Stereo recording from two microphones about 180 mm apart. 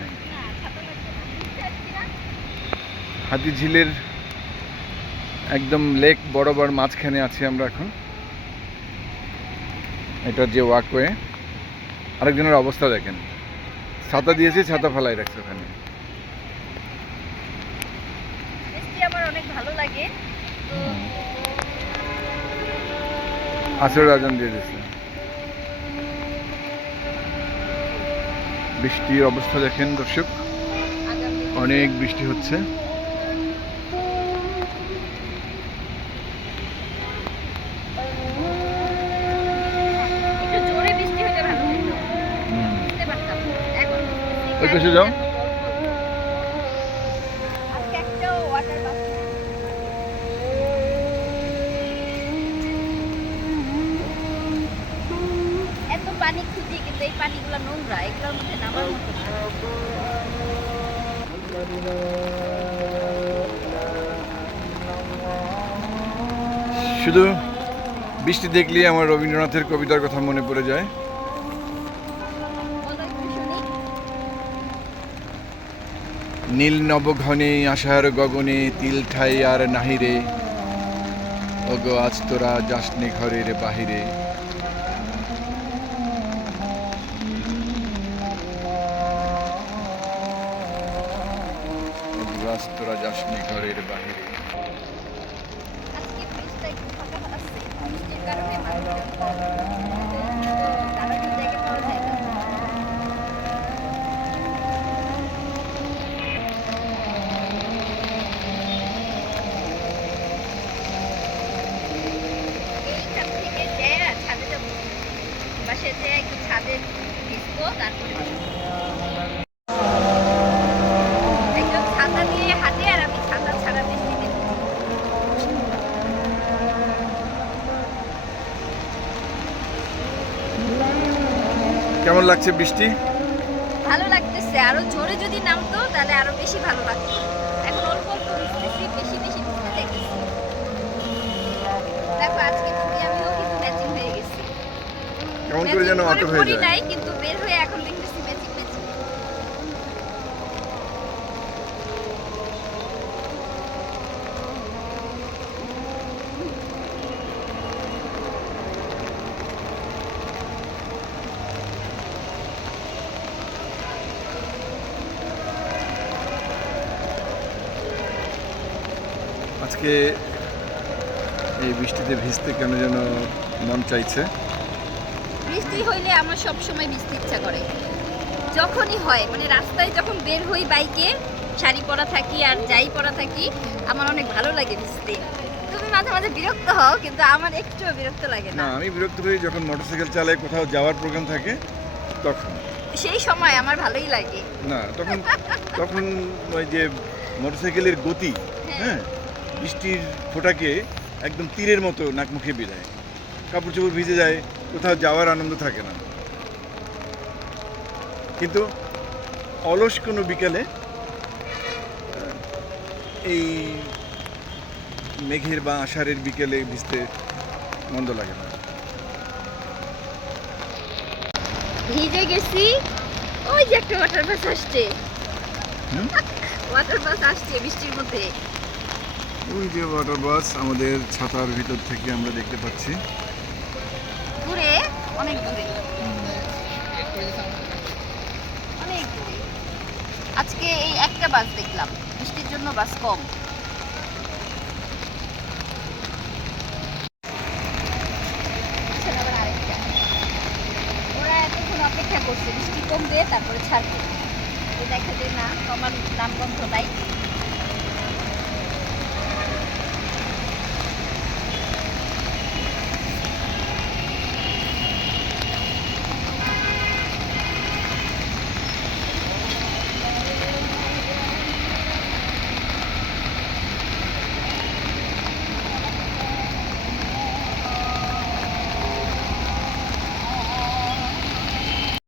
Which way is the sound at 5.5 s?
10° right (ahead or behind).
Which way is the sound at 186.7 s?
15° left (ahead or behind).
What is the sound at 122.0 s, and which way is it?
Vehicle, centre (ahead or behind).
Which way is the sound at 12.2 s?
15° right (ahead or behind).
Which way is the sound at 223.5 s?
20° right (ahead or behind).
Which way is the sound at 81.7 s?
Centre (ahead or behind).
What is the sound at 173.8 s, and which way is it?
Speech, 10° left (ahead or behind).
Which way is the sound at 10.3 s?
20° right (ahead or behind).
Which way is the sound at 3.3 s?
10° right (ahead or behind).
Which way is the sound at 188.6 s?
10° left (ahead or behind).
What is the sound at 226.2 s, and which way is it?
Speech, 15° right (ahead or behind).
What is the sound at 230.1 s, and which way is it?
Speech, 10° left (ahead or behind).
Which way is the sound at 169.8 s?
10° left (ahead or behind).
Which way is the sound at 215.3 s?
10° left (ahead or behind).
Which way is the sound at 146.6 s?
5° right (ahead or behind).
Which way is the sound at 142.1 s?
15° right (ahead or behind).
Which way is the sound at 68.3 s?
Centre (ahead or behind).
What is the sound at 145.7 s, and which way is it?
Speech, 10° left (ahead or behind).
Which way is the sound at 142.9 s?
15° right (ahead or behind).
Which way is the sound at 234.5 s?
10° right (ahead or behind).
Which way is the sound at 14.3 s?
15° right (ahead or behind).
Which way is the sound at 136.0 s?
10° right (ahead or behind).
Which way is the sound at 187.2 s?
10° right (ahead or behind).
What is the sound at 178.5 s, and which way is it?
Speech, 15° right (ahead or behind).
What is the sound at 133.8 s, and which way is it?
Vehicle, 15° right (ahead or behind).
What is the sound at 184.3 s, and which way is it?
Speech, 10° right (ahead or behind).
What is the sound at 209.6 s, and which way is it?
Speech, 10° left (ahead or behind).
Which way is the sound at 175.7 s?
20° right (ahead or behind).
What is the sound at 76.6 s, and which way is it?
Speech, 5° left (ahead or behind).